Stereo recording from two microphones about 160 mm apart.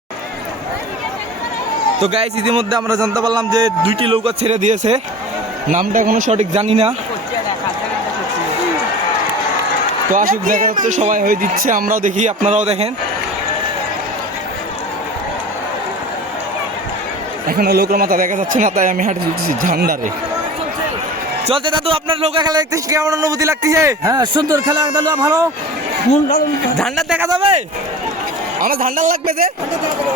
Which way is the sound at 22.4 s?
25° right (ahead or behind).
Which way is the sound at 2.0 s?
40° right (ahead or behind).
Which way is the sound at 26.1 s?
60° left (ahead or behind).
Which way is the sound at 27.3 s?
40° right (ahead or behind).